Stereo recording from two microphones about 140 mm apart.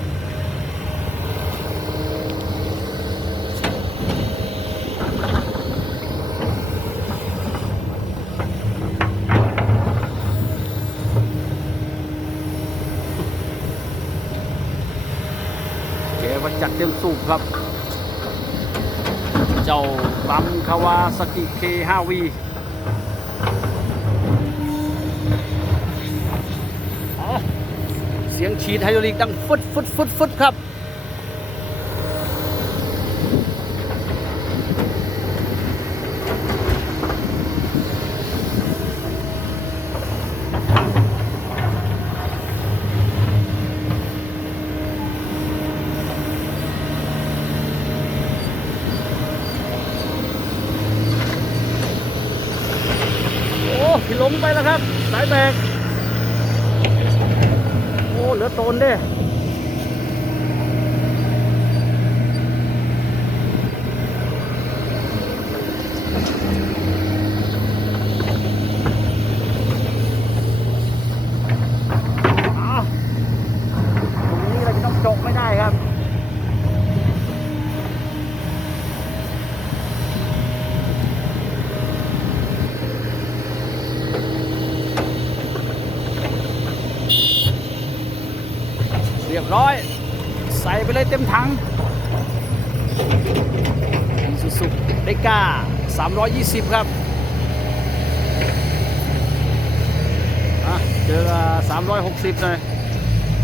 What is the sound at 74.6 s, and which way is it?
Vehicle, 15° left (ahead or behind).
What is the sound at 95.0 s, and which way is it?
Speech, centre (ahead or behind).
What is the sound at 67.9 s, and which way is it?
Vehicle, 40° right (ahead or behind).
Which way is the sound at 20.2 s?
30° right (ahead or behind).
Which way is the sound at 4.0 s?
45° right (ahead or behind).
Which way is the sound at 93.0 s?
55° right (ahead or behind).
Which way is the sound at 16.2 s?
10° right (ahead or behind).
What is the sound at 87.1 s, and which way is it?
Vehicle, 35° right (ahead or behind).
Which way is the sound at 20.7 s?
20° right (ahead or behind).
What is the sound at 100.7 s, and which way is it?
Speech, centre (ahead or behind).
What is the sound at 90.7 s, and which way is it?
Speech, centre (ahead or behind).